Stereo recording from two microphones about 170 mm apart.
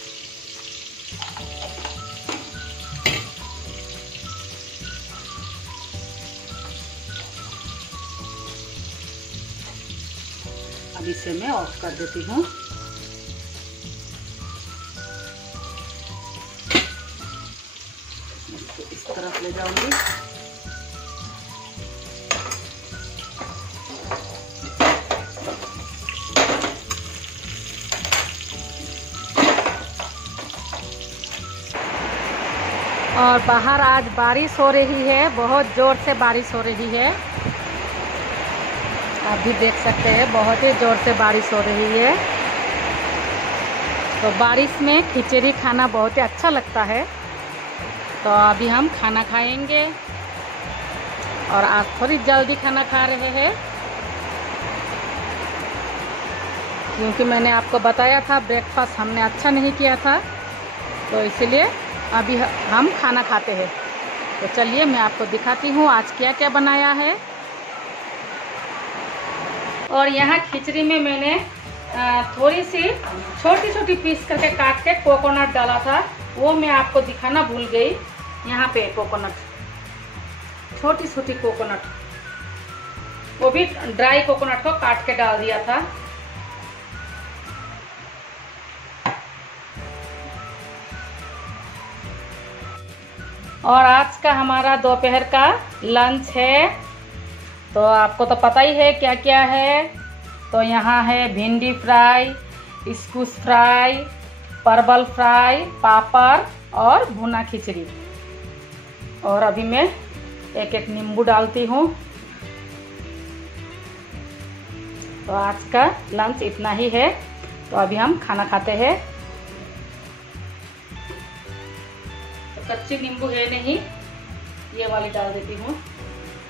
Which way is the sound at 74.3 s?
5° left (ahead or behind).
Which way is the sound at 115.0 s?
10° right (ahead or behind).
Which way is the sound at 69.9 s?
Centre (ahead or behind).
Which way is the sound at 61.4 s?
25° right (ahead or behind).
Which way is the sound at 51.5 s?
20° right (ahead or behind).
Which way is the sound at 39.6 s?
20° right (ahead or behind).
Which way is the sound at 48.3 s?
25° right (ahead or behind).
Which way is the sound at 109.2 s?
10° right (ahead or behind).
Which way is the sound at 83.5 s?
Centre (ahead or behind).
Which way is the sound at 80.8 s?
20° left (ahead or behind).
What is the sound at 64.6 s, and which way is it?
Speech, 25° right (ahead or behind).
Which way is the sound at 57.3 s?
20° right (ahead or behind).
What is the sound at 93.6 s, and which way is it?
A woman's voice, 10° right (ahead or behind).